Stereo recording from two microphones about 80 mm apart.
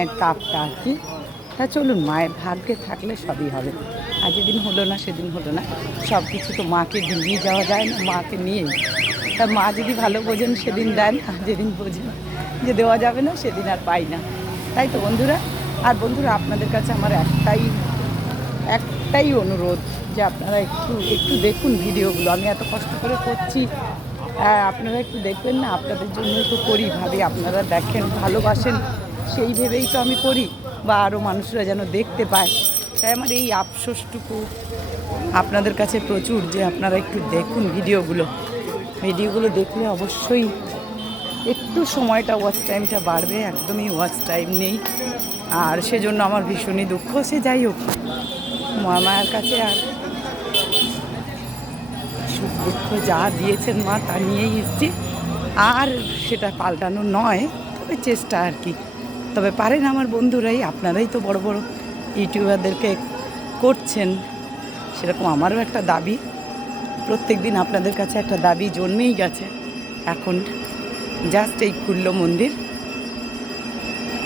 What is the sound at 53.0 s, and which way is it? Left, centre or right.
Speech, right.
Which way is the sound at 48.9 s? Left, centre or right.
Right.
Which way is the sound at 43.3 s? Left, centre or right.
Centre.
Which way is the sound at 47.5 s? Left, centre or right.
Left.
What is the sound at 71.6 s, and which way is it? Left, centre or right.
Speech, centre.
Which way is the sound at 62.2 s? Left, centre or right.
Centre.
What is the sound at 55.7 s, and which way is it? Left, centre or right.
Speech, centre.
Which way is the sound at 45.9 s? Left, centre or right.
Centre.